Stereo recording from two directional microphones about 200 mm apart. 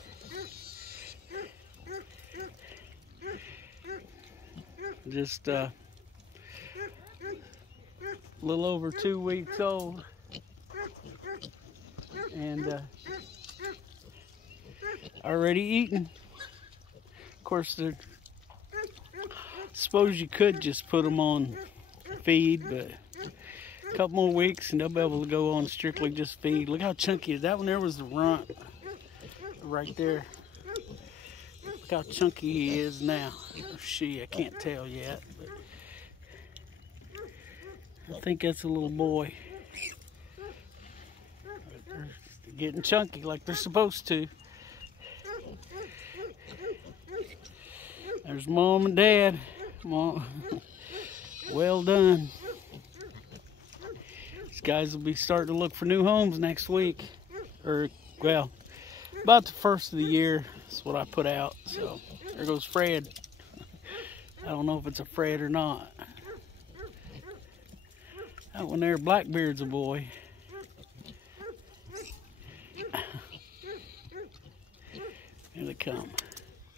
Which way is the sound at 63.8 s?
10° right (ahead or behind).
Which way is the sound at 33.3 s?
30° right (ahead or behind).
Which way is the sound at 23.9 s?
10° right (ahead or behind).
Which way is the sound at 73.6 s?
50° right (ahead or behind).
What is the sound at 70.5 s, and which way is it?
Livestock, 25° right (ahead or behind).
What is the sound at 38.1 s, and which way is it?
Speech, 10° right (ahead or behind).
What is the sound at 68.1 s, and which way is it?
Speech, 10° right (ahead or behind).